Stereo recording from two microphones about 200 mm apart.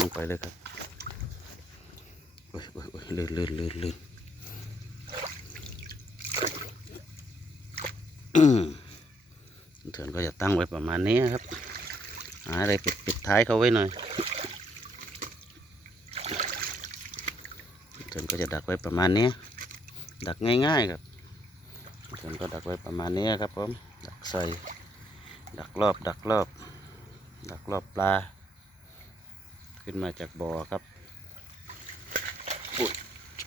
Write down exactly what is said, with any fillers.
ลงไปเลยครับโอ้ยโอ้ยโอ้ยลื่นลื่นลื่นลื่นเถื่อนก็จะตั้งไว้ประมาณนี้ครับหาอะไรปิดปิดท้ายเขาไว้หน่อยเถื่อนก็จะดักไว้ประมาณนี้ดักง่ายๆครับเถื่อนก็ดักไว้ประมาณนี้ครับผมดักใส่ดักรอบดักรอบดักรอบปลาขึ้นมาจากบ่อครับ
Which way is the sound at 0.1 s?
10° left (ahead or behind).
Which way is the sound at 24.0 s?
20° left (ahead or behind).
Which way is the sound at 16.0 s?
30° right (ahead or behind).